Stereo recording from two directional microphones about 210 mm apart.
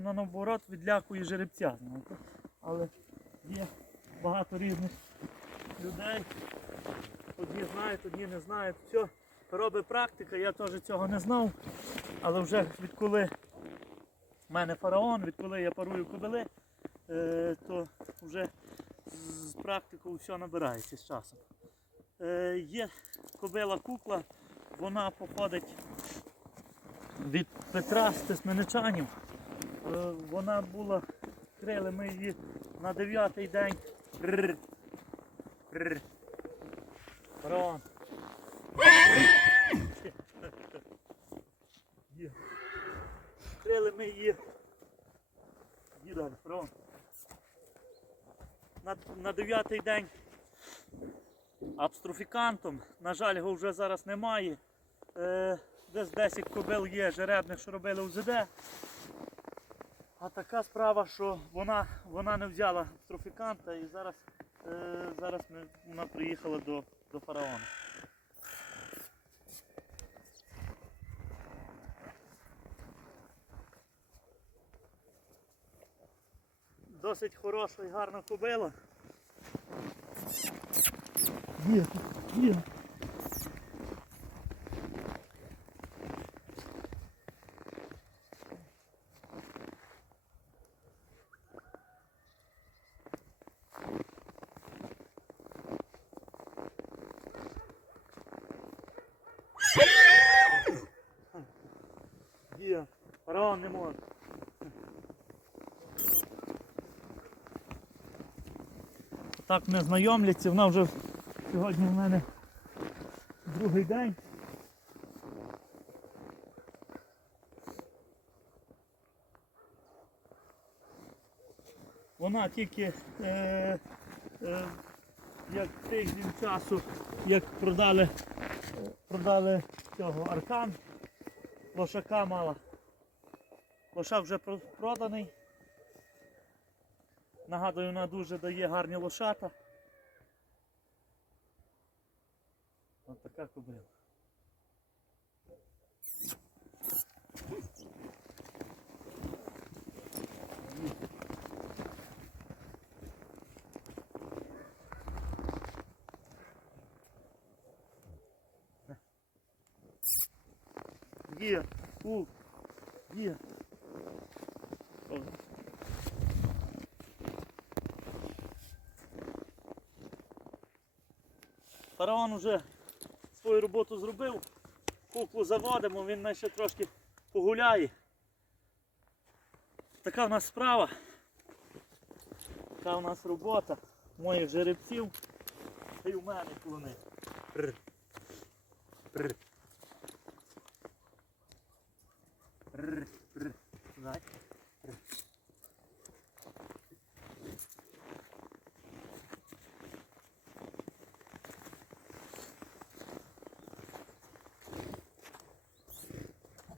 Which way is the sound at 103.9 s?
15° right (ahead or behind).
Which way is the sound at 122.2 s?
65° left (ahead or behind).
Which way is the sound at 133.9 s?
15° right (ahead or behind).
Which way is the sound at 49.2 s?
Centre (ahead or behind).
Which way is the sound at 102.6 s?
15° left (ahead or behind).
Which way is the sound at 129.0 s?
20° right (ahead or behind).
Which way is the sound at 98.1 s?
15° right (ahead or behind).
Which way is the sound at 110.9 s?
Centre (ahead or behind).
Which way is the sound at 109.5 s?
25° left (ahead or behind).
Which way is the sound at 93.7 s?
5° right (ahead or behind).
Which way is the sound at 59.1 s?
5° right (ahead or behind).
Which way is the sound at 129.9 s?
5° right (ahead or behind).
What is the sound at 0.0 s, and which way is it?
Speech, centre (ahead or behind).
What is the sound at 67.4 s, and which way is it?
Crow, 20° left (ahead or behind).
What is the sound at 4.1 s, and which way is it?
Speech, 35° right (ahead or behind).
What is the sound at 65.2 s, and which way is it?
Speech, 5° left (ahead or behind).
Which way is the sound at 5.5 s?
Centre (ahead or behind).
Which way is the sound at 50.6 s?
Centre (ahead or behind).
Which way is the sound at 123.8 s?
5° right (ahead or behind).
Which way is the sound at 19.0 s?
20° left (ahead or behind).